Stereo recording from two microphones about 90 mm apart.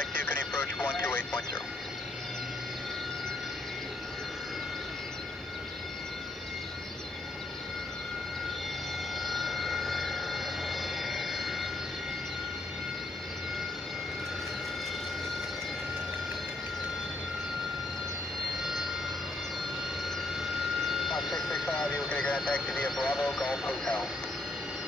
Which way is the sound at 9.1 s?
Centre (ahead or behind).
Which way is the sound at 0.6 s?
20° left (ahead or behind).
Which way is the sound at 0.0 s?
20° left (ahead or behind).